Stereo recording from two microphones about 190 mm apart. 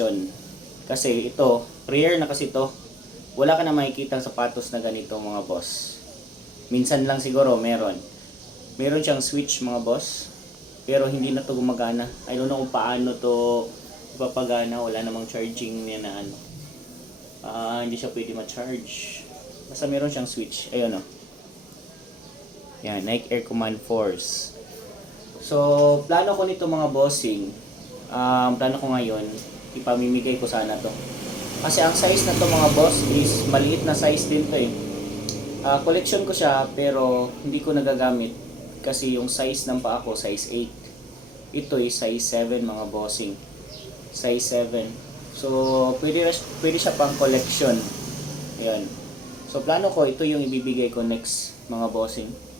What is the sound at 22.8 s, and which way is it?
Speech, 15° left (ahead or behind).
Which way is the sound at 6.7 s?
15° left (ahead or behind).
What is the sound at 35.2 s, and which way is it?
Speech, 15° left (ahead or behind).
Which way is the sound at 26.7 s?
15° left (ahead or behind).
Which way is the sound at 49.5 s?
15° left (ahead or behind).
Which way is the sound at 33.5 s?
15° left (ahead or behind).